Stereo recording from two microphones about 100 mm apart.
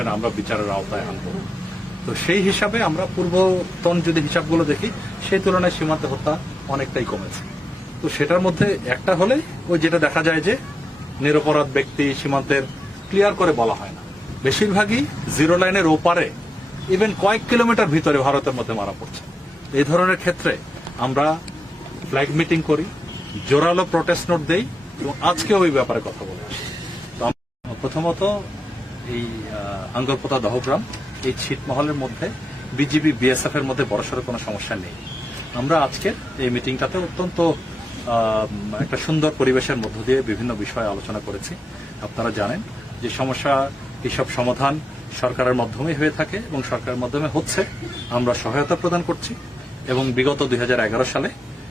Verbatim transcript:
আমরা বিচারের আওতায় আনব। তো সেই হিসাবে আমরা পূর্বতন যদি হিসাবগুলো দেখি সেই তুলনায় সীমান্তে হত্যা অনেকটাই কমেছে। তো সেটার মধ্যে একটা হলে ওই যেটা দেখা যায় যে নিরপরাধ ব্যক্তি সীমান্তের ক্লিয়ার করে বলা হয় না, বেশিরভাগই জিরো লাইনের ওপারে ইভেন কয়েক কিলোমিটার ভিতরে ভারতের মধ্যে মারা পড়ছে। এই ধরনের ক্ষেত্রে আমরা ফ্ল্যাগ মিটিং করি, জোরালো প্রোটেস্ট নোট দেই এবং আজকেও ওই ব্যাপারে কথা বলে আসি। তো প্রথমত এই আঙ্গলপোতা দহগ্রাম এই ছিটমহলের মধ্যে বিজিবি বিএসএফ এর মধ্যে বড়সড় কোনো সমস্যা নেই। আমরা আজকের এই মিটিংটাতে অত্যন্ত একটা সুন্দর পরিবেশের মধ্য দিয়ে বিভিন্ন বিষয়ে আলোচনা করেছি। আপনারা জানেন যে সমস্যা এসব সমাধান সরকারের মাধ্যমে হয়ে থাকে এবং সরকারের মাধ্যমে হচ্ছে, আমরা সহায়তা প্রদান করছি এবং বিগত দুই হাজার এগারো সালে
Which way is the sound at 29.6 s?
20° left (ahead or behind).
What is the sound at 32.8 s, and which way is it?
Speech, 20° left (ahead or behind).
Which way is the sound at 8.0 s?
5° left (ahead or behind).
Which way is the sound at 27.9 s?
15° left (ahead or behind).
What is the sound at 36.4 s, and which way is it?
Speech, 15° left (ahead or behind).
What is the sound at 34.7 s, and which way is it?
Speech, 5° left (ahead or behind).